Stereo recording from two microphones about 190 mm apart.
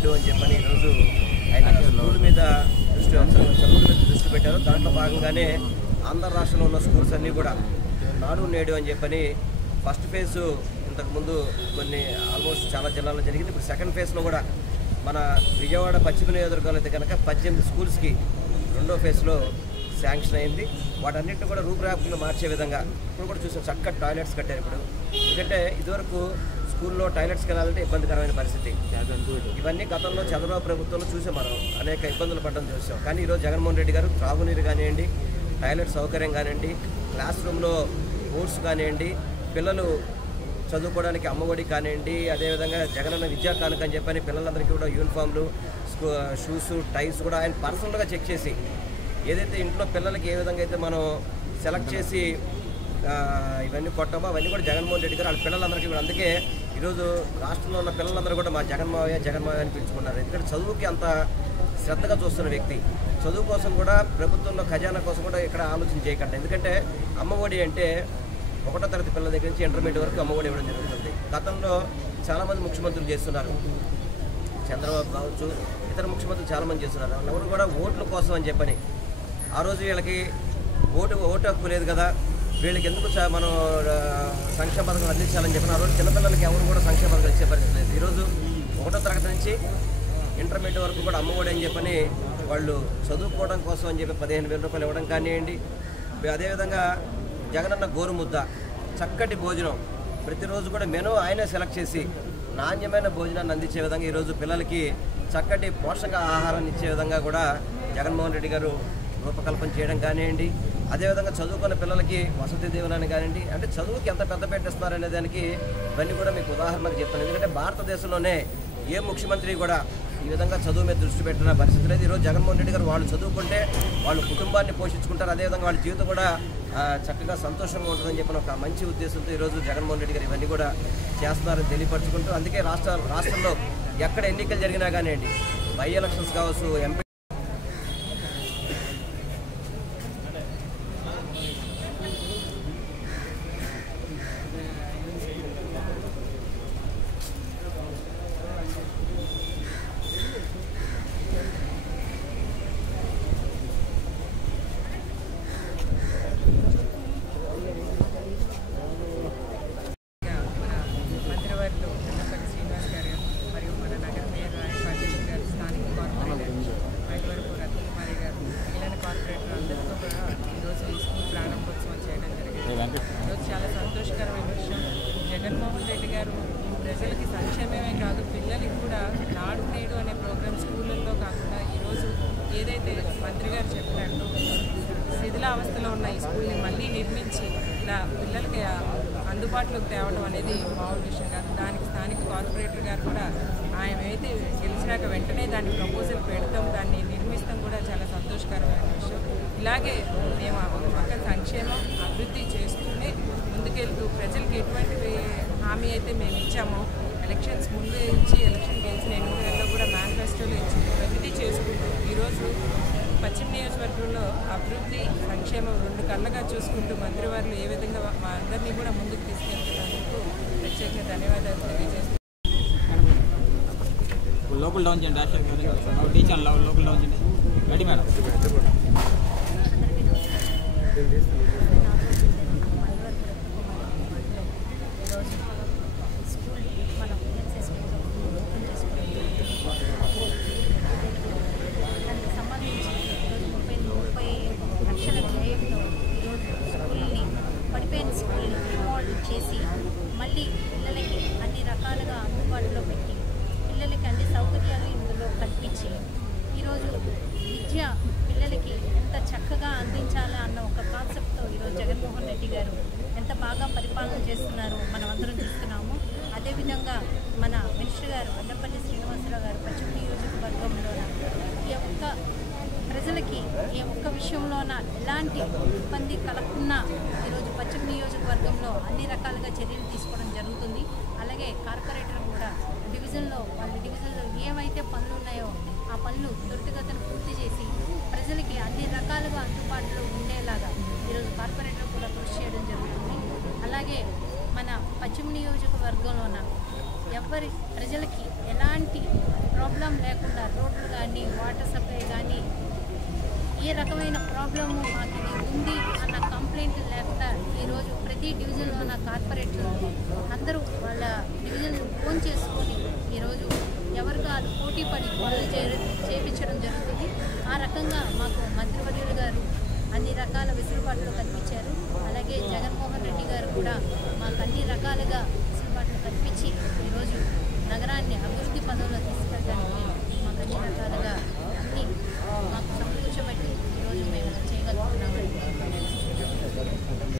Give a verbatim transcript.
అని చెప్పని ఈరోజు ఆయన స్కూల్ మీద దృష్టి చదువుల మీద దృష్టి పెట్టారు. దాంట్లో భాగంగానే ఆంధ్ర రాష్ట్రంలో ఉన్న స్కూల్స్ అన్నీ కూడా నాడు నేడు అని చెప్పని ఫస్ట్ ఫేజ్ ఇంతకుముందు కొన్ని ఆల్మోస్ట్ చాలా జిల్లాల్లో జరిగింది. ఇప్పుడు సెకండ్ ఫేజ్లో కూడా మన విజయవాడ పశ్చిమ నియోజకవర్గాలు అయితే కనుక పద్దెనిమిది స్కూల్స్కి రెండో ఫేజ్లో శాంక్షన్ అయింది. వాటన్నింటిని కూడా రూపురేఖలు మార్చే విధంగా ఇప్పుడు కూడా చూసాం, చక్కటి టాయిలెట్స్ కట్టారు. ఇప్పుడు ఎందుకంటే ఇదివరకు స్కూల్లో టాయిలెట్స్కి వెళ్ళాలంటే ఇబ్బందికరమైన పరిస్థితి. ఇవన్నీ గతంలో చంద్రబాబు ప్రభుత్వంలో చూసాం, మనం అనేక ఇబ్బందులు పడడం చూసాం. కానీ ఈరోజు జగన్మోహన్ రెడ్డి గారు త్రాగునీరు కానివ్వండి, టాయిలెట్ సౌకర్యం కానివ్వండి, క్లాస్ రూమ్లో బోర్డ్స్ కానివ్వండి, పిల్లలు చదువుకోవడానికి అమ్మఒడి కానివ్వండి, అదేవిధంగా జగనన్న విద్యా కానుక అని చెప్పని పిల్లలందరికీ కూడా యూనిఫామ్లు, షూస్, టైస్ కూడా ఆయన పర్సనల్గా చెక్ చేసి ఏదైతే ఇంట్లో పిల్లలకి ఏ విధంగా అయితే మనం సెలెక్ట్ చేసి ఇవన్నీ కొట్టామో అవన్నీ కూడా జగన్మోహన్ రెడ్డి గారు వాళ్ళ పిల్లలందరికీ కూడా. అందుకే ఈరోజు రాష్ట్రంలో ఉన్న పిల్లలందరూ కూడా మా జగన్మావయ్య జగన్మావయ్య అని పిలుచుకున్నారు. ఎందుకంటే చదువుకి అంత శ్రద్ధగా చూస్తున్న వ్యక్తి, చదువు కోసం కూడా ప్రభుత్వంలో ఖజానా కోసం కూడా ఇక్కడ ఆలోచన చేయకండి. ఎందుకంటే అమ్మఒడి అంటే ఒకటో తరగతి పిల్లల దగ్గర నుంచి ఇంటర్మీడియట్ వరకు అమ్మఒడి ఇవ్వడం జరుగుతుంది. గతంలో చాలామంది ముఖ్యమంత్రులు చేస్తున్నారు, చంద్రబాబు కావచ్చు, ఇతర ముఖ్యమంత్రులు చాలామంది చేస్తున్నారు. ఎవరు కూడా ఓట్ల కోసం అని చెప్పని ఆ రోజు వీళ్ళకి ఓటు ఓటు హక్కు లేదు కదా, వీళ్ళకి ఎందుకు మనం సంక్షేమ పథకాలు అందించాలని చెప్పిన ఆ రోజు చిన్నపిల్లలకి ఎవరు కూడా సంక్షేమ పథకాలు ఇచ్చే పరిస్థితి లేదు. ఈరోజు ఒకటో తరగతి నుంచి ఇంటర్మీడియట్ వరకు కూడా అమ్మఒడి అని చెప్పని వాళ్ళు చదువుకోవడం కోసం అని చెప్పి పదిహేను వేల రూపాయలు ఇవ్వడం కానివ్వండి. అదేవిధంగా జగనన్న గోరుముద్ద, చక్కటి భోజనం ప్రతిరోజు కూడా మెనూ ఆయనే సెలెక్ట్ చేసి నాణ్యమైన భోజనాన్ని అందించే విధంగా ఈరోజు పిల్లలకి చక్కటి పోషక ఆహారాన్ని ఇచ్చే విధంగా కూడా జగన్మోహన్ రెడ్డి గారు రూపకల్పన చేయడం కానివ్వండి. అదేవిధంగా చదువుకున్న పిల్లలకి వసతి దీవెనని కానివ్వండి. అంటే చదువుకి ఎంత పెద్ద పెట్టిస్తున్నారనే దానికి ఇవన్నీ కూడా మీకు ఉదాహరణకు చెప్తాను. ఎందుకంటే భారతదేశంలోనే ఏ ముఖ్యమంత్రి కూడా ఈ విధంగా చదువు మీద దృష్టి పెట్టిన పరిస్థితి లేదు. ఈరోజు జగన్మోహన్ రెడ్డి గారు వాళ్ళు చదువుకుంటే వాళ్ళు కుటుంబాన్ని పోషించుకుంటారు, అదేవిధంగా వాళ్ళ జీవితం కూడా చక్కగా సంతోషంగా ఉంటుందని చెప్పిన ఒక మంచి ఉద్దేశంతో ఈరోజు జగన్మోహన్ రెడ్డి గారు ఇవన్నీ కూడా చేస్తున్నారని తెలియపరచుకుంటూ, అందుకే రాష్ట్ర రాష్ట్రంలో ఎక్కడ ఎన్నికలు జరిగినా కానివ్వండి, బై ఎలక్షన్స్ కావచ్చు, ఎంపీ చాలా సంతోషకరమైన విషయం. జగన్మోహన్ రెడ్డి గారు ప్రజలకి సంక్షేమమే కాదు, పిల్లలకి కూడా నాడు నేడు అనే ప్రోగ్రామ్ స్కూళ్ళల్లో కాకుండా ఈరోజు ఏదైతే మంత్రి గారు చెప్పినట్టు శిథిలావస్థలో ఉన్న ఈ స్కూల్ని మళ్ళీ నిర్మించి ఇలా పిల్లలకి అందుబాటులోకి తేవడం అనేది మామూలు విషయం కాదు. దానికి స్థానిక కార్పొరేటర్ గారు కూడా ఆయన అయితే గెలిచినాక వెంటనే దాన్ని ప్రపోజల్ పెడతాం, దాన్ని నిర్మిస్తాం కూడా చాలా సంతోషకరమైన విషయం. ఇలాగే మేము ఒక పక్క సంక్షేమం అభివృద్ధి చేస్తూనే ముందుకెళ్తూ ప్రజలకు ఎటువంటి హామీ అయితే మేము ఇచ్చామో ఎలక్షన్స్ ముందే ఇచ్చి ఎలక్షన్ గెలిచిన ఎనిమిది నెలల్లో కూడా మేనిఫెస్టోలో ఇచ్చి ప్రతిదీ చేసుకుంటూ ఈరోజు పశ్చిమ నియోజకవర్గంలో అభివృద్ధి సంక్షేమం రెండు కళ్ళగా చూసుకుంటూ మంత్రివారులు ఏ విధంగా మా అందరినీ కూడా ముందుకు తీసుకెళ్తున్నందుకు ప్రత్యేకంగా ధన్యవాదాలు తెలియజేస్తున్నాను. లోకల్ డౌన్ చేయండి, టీచర్ లోకల్ డౌన్ చేయండి. Ready madam. చేసి మళ్ళీ పిల్లలకి అన్ని రకాలుగా అందుబాటులో పెట్టి పిల్లలకి అన్ని సౌకర్యాలు ఇందులో కల్పించి ఈరోజు విద్య పిల్లలకి ఎంత చక్కగా అందించాలా అన్న ఒక కాన్సెప్ట్తో ఈరోజు జగన్మోహన్ రెడ్డి గారు ఎంత బాగా పరిపాలన చేస్తున్నారో మనం అందరం చూస్తున్నాము. అదేవిధంగా మన మినిస్టర్ గారు వెల్లంపల్లి శ్రీనివాసరావు గారు పశ్చిమ నియోజకవర్గంలో ఈ ఒక్క ప్రజలకి ఏ ఒక్క విషయంలోన ఎలాంటి ఇబ్బంది కలగకుండా ఈరోజు పశ్చిమ నియోజకవర్గంలో అన్ని రకాలుగా చర్యలు తీసుకోవడం జరుగుతుంది. అలాగే కార్పొరేటర్ కూడా డివిజన్లో వాళ్ళ డివిజన్లో ఏవైతే పనులు ఉన్నాయో ఆ పనులు త్వరితగతిన పూర్తి చేసి ప్రజలకి అన్ని రకాలుగా అందుబాటులో ఉండేలాగా ఈరోజు కార్పొరేటర్ కూడా కృషి చేయడం జరుగుతుంది. అలాగే మన పశ్చిమ నియోజకవర్గంలోన ఎవరి ప్రజలకి ఎలాంటి ప్రాబ్లం లేకుండా రోడ్లు కానీ వాటర్ సప్లై కానీ ఏ రకమైన ప్రాబ్లము మాకు ఉంది అన్న కంప్లైంట్ లేకుండా ఈరోజు ప్రతి డివిజన్లో ఉన్న కార్పొరేట్లు అందరూ వాళ్ళ డివిజన్ ఫోన్ చేసుకొని ఈరోజు ఎవరికి అది పోటీ పడి పనులు చే చేయించడం జరుగుతుంది. ఆ రకంగా మాకు మంత్రివర్యులు గారు అన్ని రకాల వెసులుబాట్లు కల్పించారు. అలాగే జగన్మోహన్ రెడ్డి గారు కూడా మాకు అన్ని రకాలుగా వెసులుబాట్లు కల్పించి ఈరోజు నగరాన్ని అభివృద్ధి పదంలో తీసుకెళ్ళడానికి మాకు అన్ని రకాలుగా అన్ని మాకు సంతోషపెట్టి ఈరోజు మేము చేయగలుగుతున్నామండి.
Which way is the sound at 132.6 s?
Centre (ahead or behind).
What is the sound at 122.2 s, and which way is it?
Speech, centre (ahead or behind).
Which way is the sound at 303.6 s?
Centre (ahead or behind).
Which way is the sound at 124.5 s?
Centre (ahead or behind).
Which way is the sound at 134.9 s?
Centre (ahead or behind).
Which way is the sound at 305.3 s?
5° right (ahead or behind).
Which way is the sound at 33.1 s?
5° right (ahead or behind).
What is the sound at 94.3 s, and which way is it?
Speech, 5° right (ahead or behind).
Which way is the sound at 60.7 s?
Centre (ahead or behind).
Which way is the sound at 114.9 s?
Centre (ahead or behind).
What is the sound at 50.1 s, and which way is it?
Speech, centre (ahead or behind).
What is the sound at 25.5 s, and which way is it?
Speech, centre (ahead or behind).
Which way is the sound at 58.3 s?
Centre (ahead or behind).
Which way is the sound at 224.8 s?
30° left (ahead or behind).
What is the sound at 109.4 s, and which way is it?
Speech, centre (ahead or behind).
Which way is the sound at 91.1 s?
Centre (ahead or behind).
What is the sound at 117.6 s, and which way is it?
Speech, centre (ahead or behind).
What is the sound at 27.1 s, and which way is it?
Speech, 5° right (ahead or behind).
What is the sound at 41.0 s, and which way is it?
Speech, 5° right (ahead or behind).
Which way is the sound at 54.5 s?
Centre (ahead or behind).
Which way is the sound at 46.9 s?
Centre (ahead or behind).